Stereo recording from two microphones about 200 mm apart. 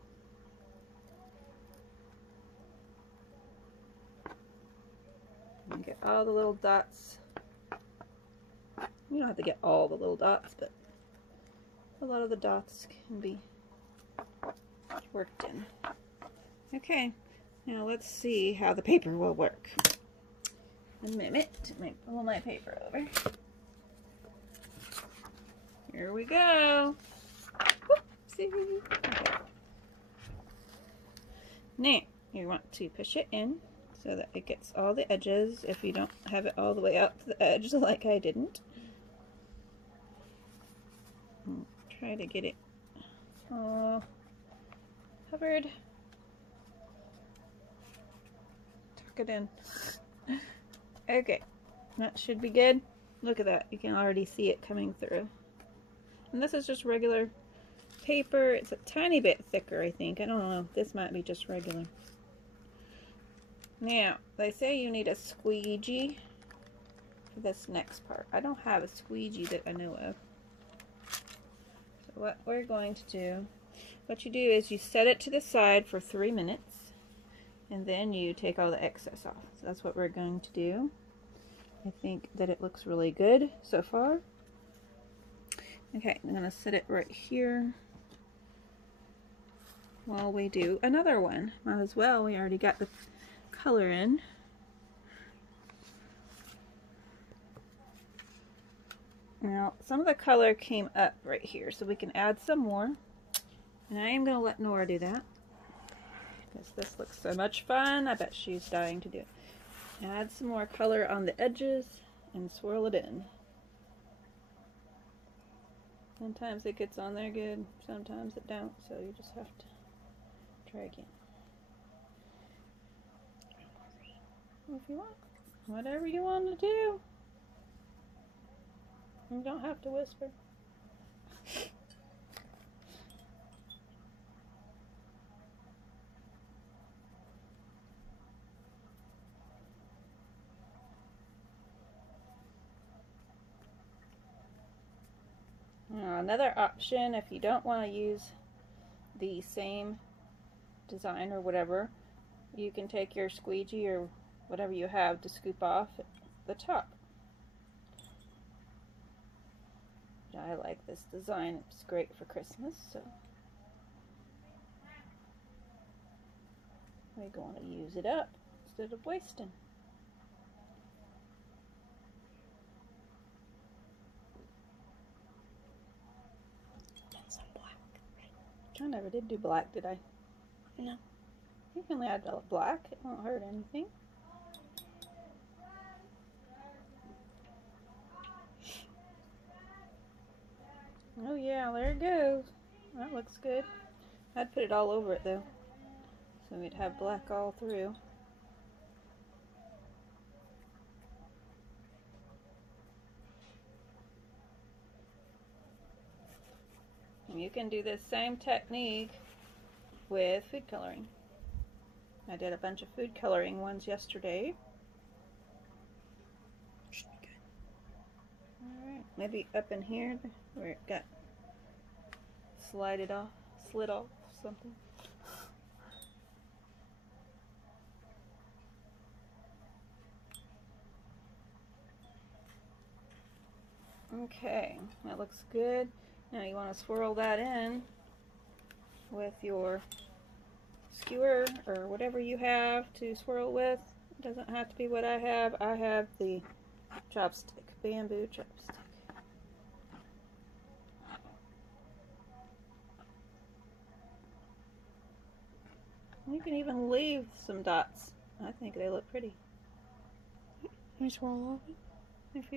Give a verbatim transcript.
And get all the little dots. You don't have to get all the little dots, but a lot of the dots can be worked in. Okay, now let's see how the paper will work. A minute, let me pull my paper over. Here we go. Whoopsie. Okay. Now, you want to push it in so that it gets all the edges if you don't have it all the way out to the edge like I didn't. And try to get it all covered. Tuck it in. Okay, that should be good. Look at that, you can already see it coming through. And this is just regular paper. It's a tiny bit thicker, I think. I don't know, this might be just regular. Now, they say you need a squeegee for this next part. I don't have a squeegee that I know of. So what we're going to do, what you do is you set it to the side for three minutes, and then you take all the excess off. So that's what we're going to do. I think that it looks really good so far. Okay, I'm going to set it right here while we do another one. Might as well, we already got the color in. Now, some of the color came up right here, so we can add some more. And I am going to let Nora do that, because this looks so much fun. I bet she's dying to do it. Add some more color on the edges and swirl it in. Sometimes it gets on there good, sometimes it don't, so you just have to try again. If you want, whatever you want to do. You don't have to whisper. Now, another option, if you don't want to use the same design or whatever, you can take your squeegee or whatever you have to scoop off the top. I like this design. It's great for Christmas, so we're going to use it up instead of wasting. And some black, right? I never did do black, did I? No. You can add black. It won't hurt anything. Oh yeah, there it goes. That looks good. I'd put it all over it though, so we'd have black all through. And you can do this same technique with food coloring. I did a bunch of food coloring ones yesterday. Alright, maybe up in here where it got slided off, slid off something. Okay, that looks good. Now you want to swirl that in with your skewer or whatever you have to swirl with. It doesn't have to be what I have. I have the chopstick, bamboo chopstick. You can even leave some dots. I think they look pretty. Can you swirl off it? If you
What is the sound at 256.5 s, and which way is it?
Speech, 10° right (ahead or behind).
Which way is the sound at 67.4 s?
45° left (ahead or behind).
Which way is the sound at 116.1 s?
10° right (ahead or behind).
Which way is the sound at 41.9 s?
40° left (ahead or behind).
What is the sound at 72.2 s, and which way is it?
A woman's voice, 45° left (ahead or behind).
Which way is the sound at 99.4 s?
45° left (ahead or behind).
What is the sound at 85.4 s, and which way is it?
Speech, 50° left (ahead or behind).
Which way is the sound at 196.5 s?
5° right (ahead or behind).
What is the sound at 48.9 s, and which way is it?
Speech, 45° left (ahead or behind).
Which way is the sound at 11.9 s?
45° left (ahead or behind).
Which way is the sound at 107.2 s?
Centre (ahead or behind).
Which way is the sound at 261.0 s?
35° right (ahead or behind).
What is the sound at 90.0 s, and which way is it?
A woman's voice, 45° left (ahead or behind).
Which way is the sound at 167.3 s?
Centre (ahead or behind).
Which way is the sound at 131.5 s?
40° right (ahead or behind).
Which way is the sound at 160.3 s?
5° right (ahead or behind).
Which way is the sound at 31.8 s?
40° left (ahead or behind).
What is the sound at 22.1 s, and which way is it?
Speech, 35° left (ahead or behind).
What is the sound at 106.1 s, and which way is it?
Dog, 15° right (ahead or behind).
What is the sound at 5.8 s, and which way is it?
Speech, 50° left (ahead or behind).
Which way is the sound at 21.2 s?
55° left (ahead or behind).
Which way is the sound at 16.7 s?
40° left (ahead or behind).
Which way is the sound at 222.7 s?
5° right (ahead or behind).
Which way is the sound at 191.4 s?
5° right (ahead or behind).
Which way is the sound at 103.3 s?
25° left (ahead or behind).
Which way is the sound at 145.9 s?
5° right (ahead or behind).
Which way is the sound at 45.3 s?
45° left (ahead or behind).